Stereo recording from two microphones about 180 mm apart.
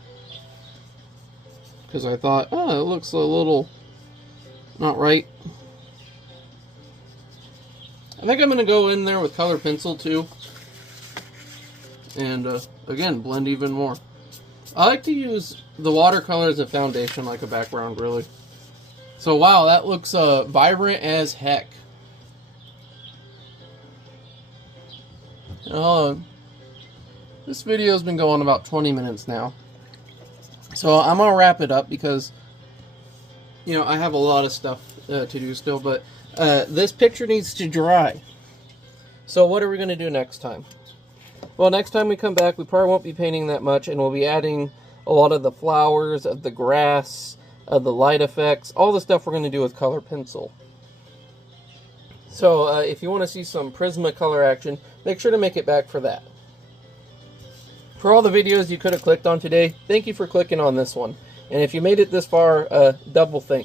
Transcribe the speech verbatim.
Because I thought, oh, it looks a little not right. I think I'm going to go in there with color pencil too. And uh, again, blend even more. I like to use the watercolor as a foundation, like a background, really. So wow, that looks uh, vibrant as heck. Uh, this video's been going about twenty minutes now. So I'm going to wrap it up because, you know, I have a lot of stuff uh, to do still. But uh, this picture needs to dry. So what are we going to do next time? Well, next time we come back, we probably won't be painting that much. And we'll be adding a lot of the flowers, of the grass, of the light effects. All the stuff we're going to do with color pencil. So uh, if you want to see some Prismacolor action, make sure to make it back for that. For all the videos you could have clicked on today, thank you for clicking on this one. And if you made it this far, uh, double thanks.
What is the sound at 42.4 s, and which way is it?
Speech, 5° right (ahead or behind).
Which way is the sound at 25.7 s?
35° right (ahead or behind).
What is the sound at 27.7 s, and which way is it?
Speech, 25° right (ahead or behind).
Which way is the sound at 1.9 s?
20° right (ahead or behind).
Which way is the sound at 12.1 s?
25° right (ahead or behind).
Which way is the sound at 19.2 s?
30° right (ahead or behind).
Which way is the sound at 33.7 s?
35° right (ahead or behind).